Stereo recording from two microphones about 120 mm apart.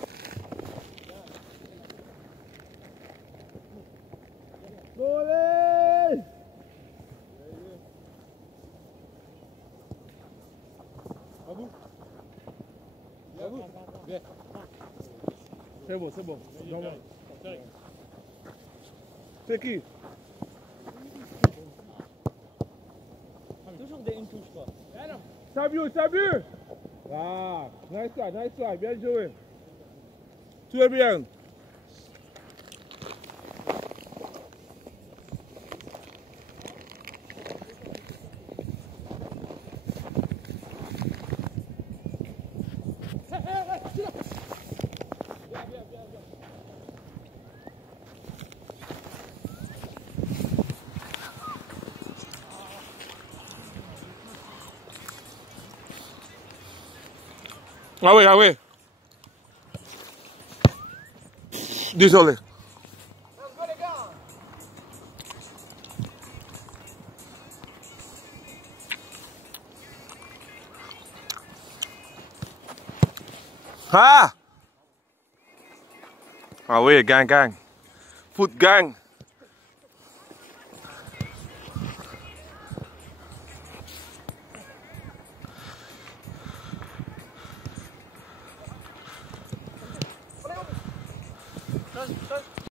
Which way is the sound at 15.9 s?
25° right (ahead or behind).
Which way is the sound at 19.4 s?
30° right (ahead or behind).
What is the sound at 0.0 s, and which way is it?
Walk, 25° right (ahead or behind).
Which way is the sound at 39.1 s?
35° right (ahead or behind).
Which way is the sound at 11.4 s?
5° right (ahead or behind).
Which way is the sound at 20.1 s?
20° right (ahead or behind).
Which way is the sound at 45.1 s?
10° right (ahead or behind).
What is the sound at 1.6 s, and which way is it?
Run, 40° right (ahead or behind).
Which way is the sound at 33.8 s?
45° right (ahead or behind).